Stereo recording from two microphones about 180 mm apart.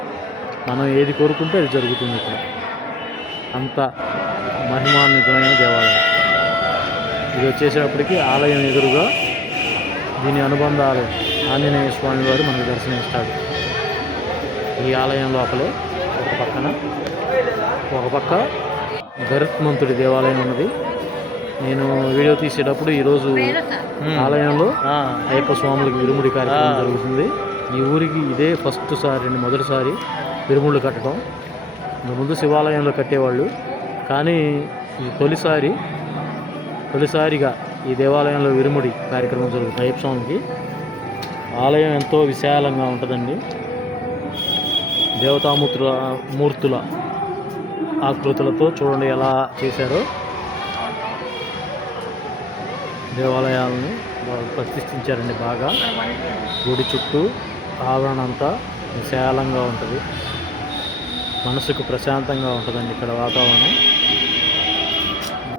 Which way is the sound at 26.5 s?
Centre (ahead or behind).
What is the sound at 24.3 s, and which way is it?
Speech, 10° left (ahead or behind).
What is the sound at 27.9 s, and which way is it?
Speech, 10° left (ahead or behind).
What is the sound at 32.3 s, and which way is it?
Speech, 5° left (ahead or behind).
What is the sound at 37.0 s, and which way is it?
Speech, 5° left (ahead or behind).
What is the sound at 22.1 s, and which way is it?
Speech, 5° left (ahead or behind).